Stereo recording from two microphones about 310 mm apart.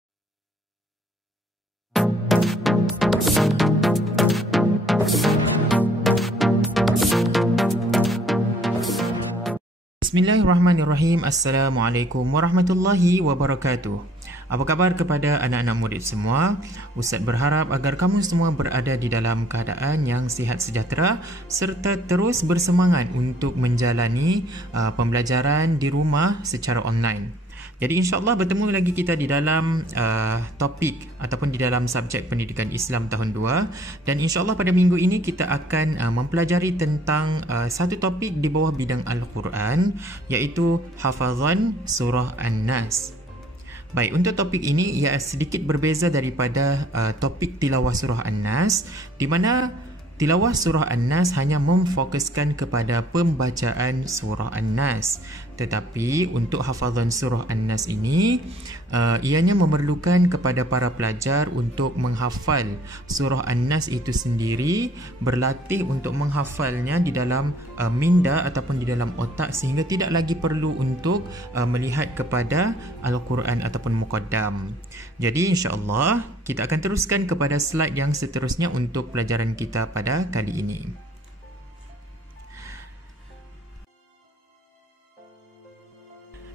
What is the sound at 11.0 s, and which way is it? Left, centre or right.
Speech, centre.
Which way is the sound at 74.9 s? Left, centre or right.
Centre.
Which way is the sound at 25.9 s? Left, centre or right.
Right.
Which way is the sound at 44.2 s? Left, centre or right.
Centre.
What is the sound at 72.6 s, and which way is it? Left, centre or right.
Speech, right.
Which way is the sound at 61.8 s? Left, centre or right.
Right.